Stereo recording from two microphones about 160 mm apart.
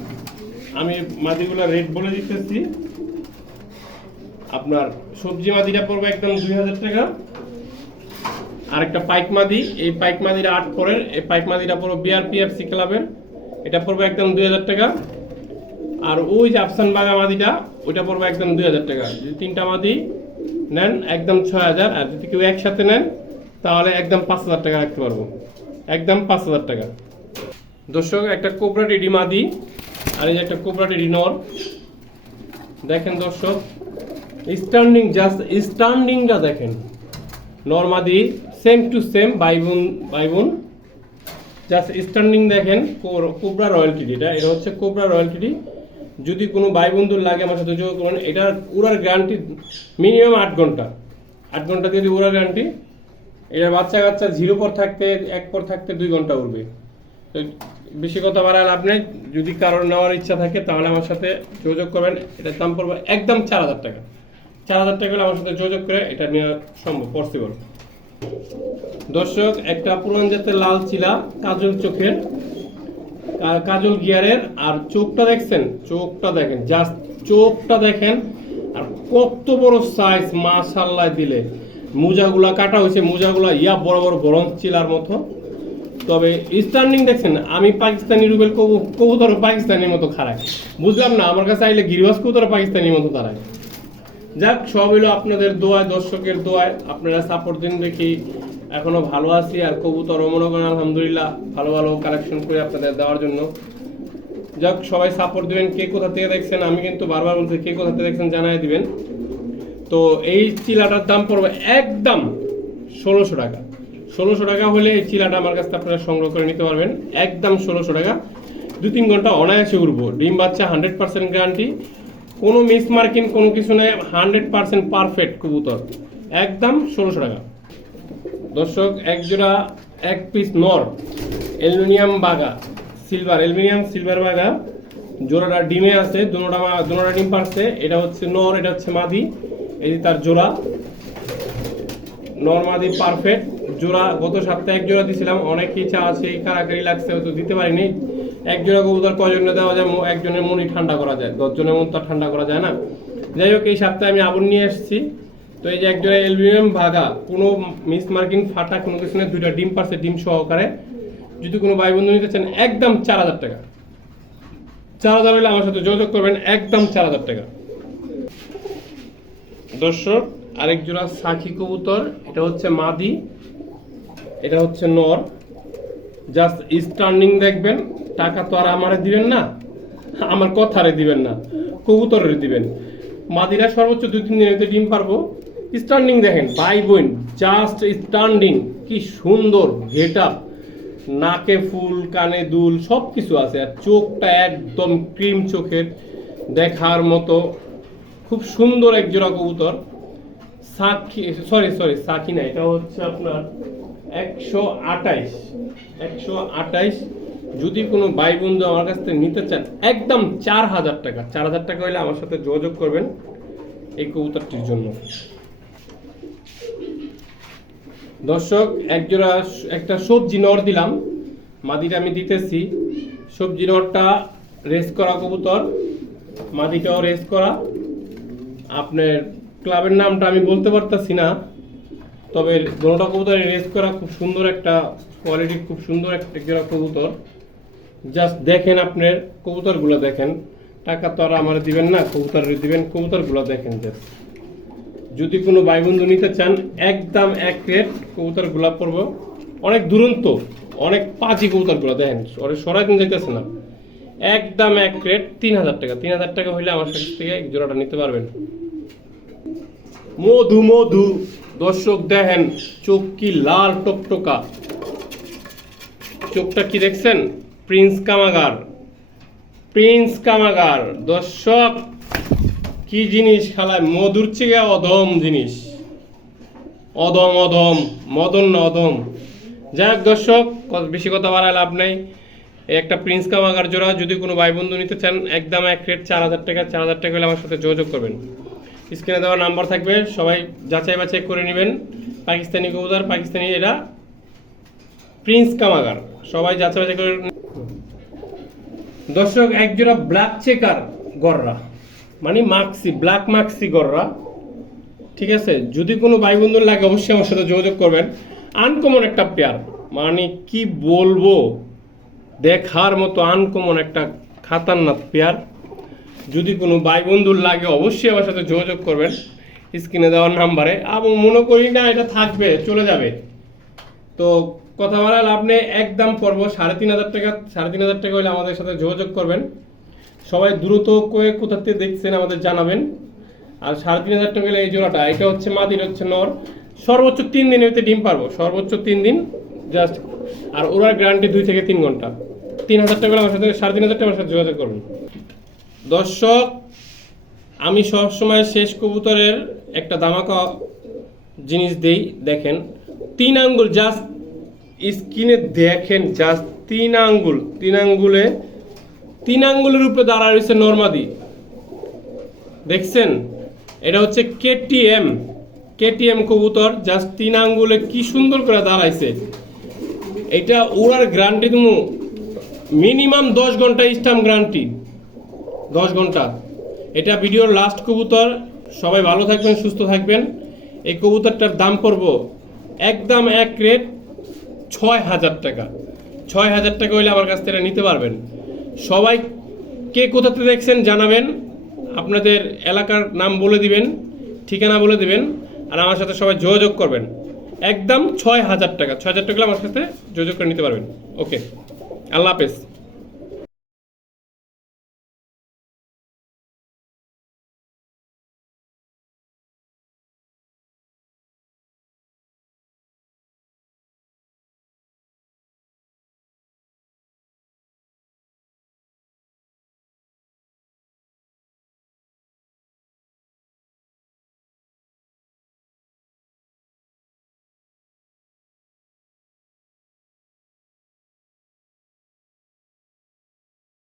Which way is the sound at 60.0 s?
45° left (ahead or behind).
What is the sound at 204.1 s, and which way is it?
Speech, 40° left (ahead or behind).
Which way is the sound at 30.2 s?
40° left (ahead or behind).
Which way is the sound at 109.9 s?
45° left (ahead or behind).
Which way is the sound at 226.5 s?
55° left (ahead or behind).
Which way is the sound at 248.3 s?
50° left (ahead or behind).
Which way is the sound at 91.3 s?
60° left (ahead or behind).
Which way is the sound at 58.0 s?
45° left (ahead or behind).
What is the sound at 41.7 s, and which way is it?
Speech, 60° left (ahead or behind).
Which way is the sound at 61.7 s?
50° left (ahead or behind).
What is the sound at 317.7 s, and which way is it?
A man's voice, 40° left (ahead or behind).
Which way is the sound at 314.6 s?
10° left (ahead or behind).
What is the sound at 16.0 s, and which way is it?
Speech, 50° left (ahead or behind).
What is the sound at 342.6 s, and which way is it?
Speech, 45° left (ahead or behind).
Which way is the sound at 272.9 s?
35° left (ahead or behind).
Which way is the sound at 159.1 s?
65° left (ahead or behind).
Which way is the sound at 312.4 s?
45° left (ahead or behind).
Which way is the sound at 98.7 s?
45° left (ahead or behind).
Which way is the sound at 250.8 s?
65° left (ahead or behind).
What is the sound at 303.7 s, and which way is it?
Speech, 30° left (ahead or behind).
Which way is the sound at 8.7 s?
50° left (ahead or behind).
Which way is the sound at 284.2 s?
35° left (ahead or behind).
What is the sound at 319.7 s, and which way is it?
Speech, 40° left (ahead or behind).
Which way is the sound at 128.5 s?
40° left (ahead or behind).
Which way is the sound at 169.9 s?
35° left (ahead or behind).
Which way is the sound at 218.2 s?
30° left (ahead or behind).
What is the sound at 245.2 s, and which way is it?
A man's voice, 55° left (ahead or behind).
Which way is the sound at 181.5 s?
40° left (ahead or behind).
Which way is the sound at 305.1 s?
55° left (ahead or behind).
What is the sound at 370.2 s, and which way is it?
Speech, 55° left (ahead or behind).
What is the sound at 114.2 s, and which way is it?
A man's voice, 45° left (ahead or behind).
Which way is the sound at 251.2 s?
50° left (ahead or behind).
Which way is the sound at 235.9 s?
70° left (ahead or behind).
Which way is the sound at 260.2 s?
25° left (ahead or behind).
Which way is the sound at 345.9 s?
45° left (ahead or behind).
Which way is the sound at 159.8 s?
50° left (ahead or behind).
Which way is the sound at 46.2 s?
40° left (ahead or behind).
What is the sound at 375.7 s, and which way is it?
A man's voice, 50° left (ahead or behind).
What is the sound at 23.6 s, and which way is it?
Speech, 50° left (ahead or behind).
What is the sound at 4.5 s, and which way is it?
Speech, 50° left (ahead or behind).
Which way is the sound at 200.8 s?
40° left (ahead or behind).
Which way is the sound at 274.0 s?
50° left (ahead or behind).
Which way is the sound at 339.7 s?
45° left (ahead or behind).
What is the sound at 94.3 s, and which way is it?
A man's voice, 60° left (ahead or behind).